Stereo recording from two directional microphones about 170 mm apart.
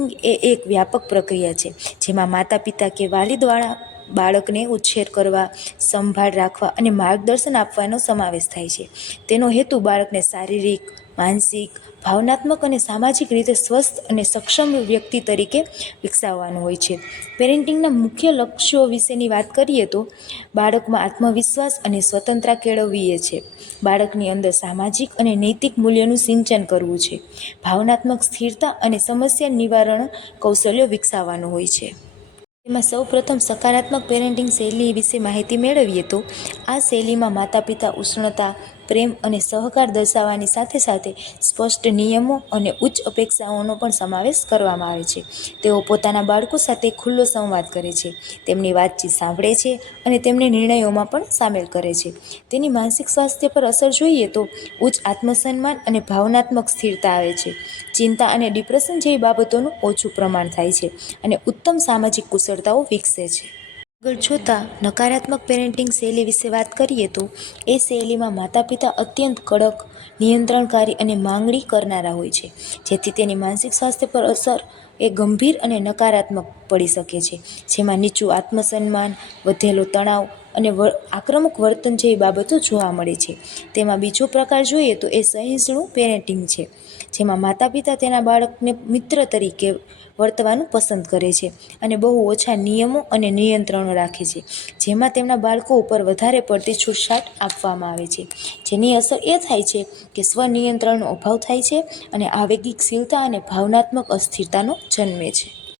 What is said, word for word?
એ એક વ્યાપક પ્રક્રિયા છે જેમાં માતા પિતા કે વાલિદવાળા બાળકને ઉછેર કરવા, સંભાળ રાખવા અને માર્ગદર્શન આપવાનો સમાવેશ થાય છે. તેનો હેતુ બાળકને શારીરિક, માનસિક, ભાવનાત્મક અને સામાજિક રીતે સ્વસ્થ અને સક્ષમ વ્યક્તિ તરીકે વિકસાવવાનો હોય છે. પેરેન્ટિંગના મુખ્ય લક્ષ્યો વિશેની વાત કરીએ તો બાળકમાં આત્મવિશ્વાસ અને સ્વતંત્રતા કેળવવી છે. બાળકની અંદર સામાજિક અને નૈતિક મૂલ્યોનું સિંચન કરવું છે. ભાવનાત્મક સ્થિરતા અને સમસ્યા નિવારણ કૌશલ્યો વિકસાવવાનું હોય છે. તેમાં સૌ પ્રથમ સકારાત્મક પેરેન્ટિંગ શૈલી વિશે માહિતી મેળવીએ તો આ શૈલીમાં માતા પિતા ઉષ્ણતા, પ્રેમ અને સહકાર દર્શાવવાની સાથે સાથે સ્પષ્ટ નિયમો અને ઉચ્ચ અપેક્ષાઓનો પણ સમાવેશ કરવામાં આવે છે. તેઓ પોતાના બાળકો સાથે ખુલ્લો સંવાદ કરે છે, તેમની વાતચીત સાંભળે છે અને તેમને નિર્ણયોમાં પણ સામેલ કરે છે. તેની માનસિક સ્વાસ્થ્ય પર અસર જોઈએ તો ઉચ્ચ આત્મસન્માન અને ભાવનાત્મક સ્થિરતા આવે છે. ચિંતા અને ડિપ્રેશન જેવી બાબતોનું ઓછું પ્રમાણ થાય છે અને ઉત્તમ સામાજિક કુશળતાઓ વિકસે છે. આગળ જોતાં નકારાત્મક પેરેન્ટિંગ શૈલી વિશે વાત કરીએ તો એ શૈલીમાં માતા પિતા અત્યંત કડક, નિયંત્રણકારી અને માંગણી કરનારા હોય છે, જેથી તેની માનસિક સ્વાસ્થ્ય પર અસર એ ગંભીર અને નકારાત્મક પડી શકે છે, જેમાં નીચું આત્મસન્માન, વધેલો તણાવ અને આક્રમક વર્તન જેવી બાબતો જોવા મળે છે. તેમાં બીજો પ્રકાર જોઈએ તો એ સહિષ્ણુ પેરેન્ટિંગ છે, જેમાં માતા પિતા તેના બાળકને મિત્ર તરીકે વર્તવાનું પસંદ કરે છે અને બહુ ઓછા નિયમો અને નિયંત્રણો રાખે છે, જેમાં તેમના બાળકો ઉપર વધારે પડતી છૂટછાટ આપવામાં આવે છે. જેની અસર એ થાય છે કે સ્વનિયંત્રણનો અભાવ થાય છે અને આવેગિકશીલતા અને ભાવનાત્મક અસ્થિરતાનો જન્મે છે.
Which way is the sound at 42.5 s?
30° left (ahead or behind).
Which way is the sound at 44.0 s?
35° left (ahead or behind).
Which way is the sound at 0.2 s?
40° left (ahead or behind).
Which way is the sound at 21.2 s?
35° left (ahead or behind).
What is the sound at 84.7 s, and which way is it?
A woman's voice, 35° left (ahead or behind).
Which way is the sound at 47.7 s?
40° left (ahead or behind).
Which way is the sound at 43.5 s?
20° left (ahead or behind).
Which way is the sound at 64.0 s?
45° left (ahead or behind).